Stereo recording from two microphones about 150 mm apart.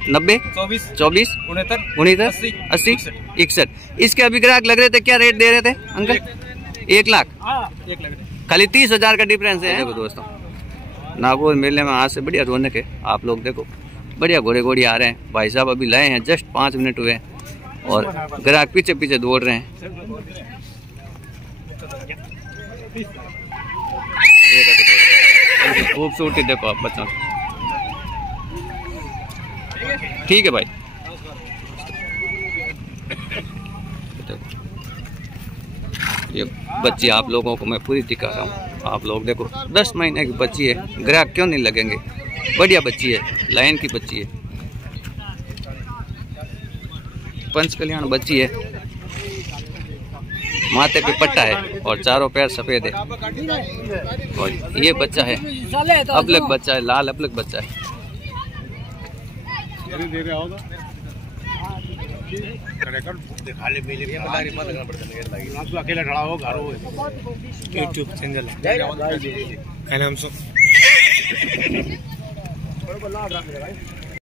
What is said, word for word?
नब्बे चौबीस चौबीस उनहत्तर उनहत्तर अस्सी इकसठ। इसके अभी ग्राहक लग रहे थे, क्या रेट दे रहे थे अंकल? एक लाख एक लाख खाली तीस हजार का डिफरेंस है। देखो दोस्तों, नागौर मेले में आज से बढ़िया रौनक है। आप लोग देखो बढ़िया घोड़े घोड़ी आ रहे हैं। भाई साहब अभी लाए हैं, जस्ट पाँच मिनट हुए और ग्राहक पीछे पीछे दौड़ रहे हैं। खूबसूरती देखो आप बच्चों। ठीक है भाई, ये बच्ची आप लोगों को मैं पूरी दिखा रहा हूँ। आप लोग देखो दस महीने की बच्ची है, ग्राहक क्यों नहीं लगेंगे? बढ़िया बच्ची है, लाइन की बच्ची है, पंच कल्याण बच्ची है। माथे पे पट्टा है और चारों पैर सफेद है। और ये बच्चा है अबलग बच्चा है, लाल अबलग बच्चा है। अकेला खड़ा हो घर यूट्यूब चैनल है।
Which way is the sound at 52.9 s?
50° left (ahead or behind).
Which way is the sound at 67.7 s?
65° right (ahead or behind).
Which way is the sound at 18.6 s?
5° right (ahead or behind).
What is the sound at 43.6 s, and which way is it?
Speech, 5° right (ahead or behind).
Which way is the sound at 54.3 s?
10° right (ahead or behind).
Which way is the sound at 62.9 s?
20° right (ahead or behind).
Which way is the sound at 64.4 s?
90° left.